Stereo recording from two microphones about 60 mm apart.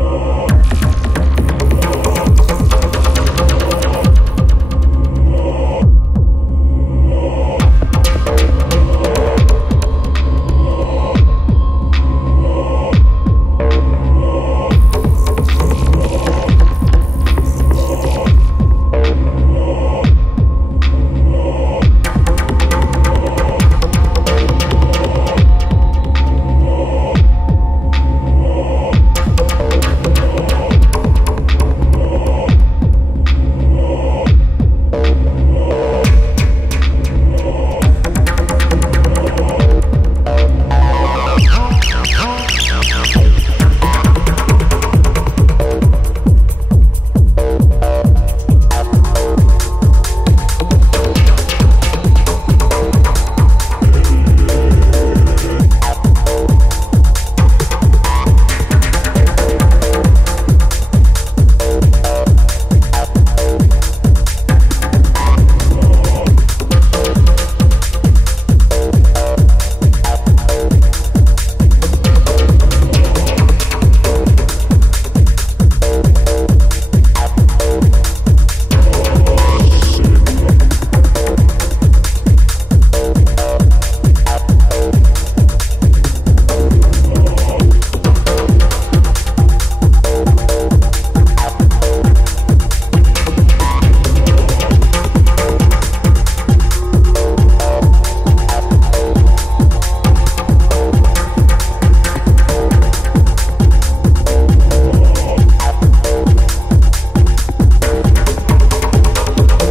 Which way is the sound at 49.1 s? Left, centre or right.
Centre.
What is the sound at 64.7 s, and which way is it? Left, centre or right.
Music, centre.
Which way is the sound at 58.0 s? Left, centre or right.
Centre.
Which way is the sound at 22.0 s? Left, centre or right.
Centre.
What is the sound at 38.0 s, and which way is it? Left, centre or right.
Music, centre.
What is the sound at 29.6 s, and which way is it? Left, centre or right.
Music, centre.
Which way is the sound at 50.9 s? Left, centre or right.
Centre.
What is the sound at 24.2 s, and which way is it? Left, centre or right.
Music, centre.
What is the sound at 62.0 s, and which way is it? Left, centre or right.
Music, centre.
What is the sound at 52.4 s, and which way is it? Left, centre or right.
Music, centre.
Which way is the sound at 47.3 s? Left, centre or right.
Centre.